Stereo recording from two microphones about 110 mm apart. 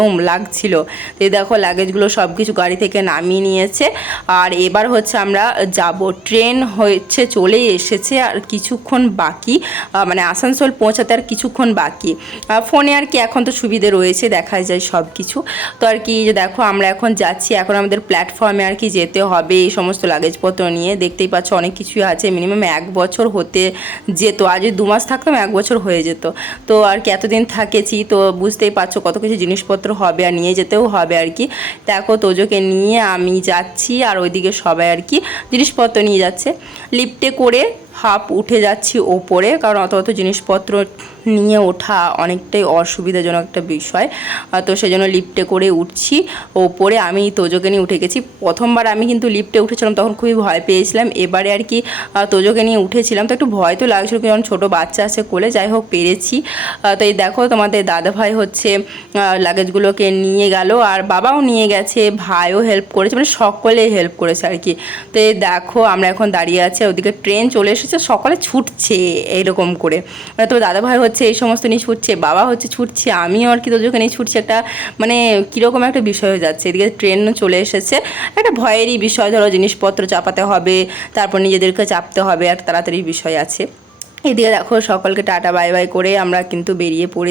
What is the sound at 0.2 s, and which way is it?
Speech, 20° right (ahead or behind).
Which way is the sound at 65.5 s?
20° right (ahead or behind).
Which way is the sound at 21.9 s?
20° right (ahead or behind).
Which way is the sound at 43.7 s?
25° right (ahead or behind).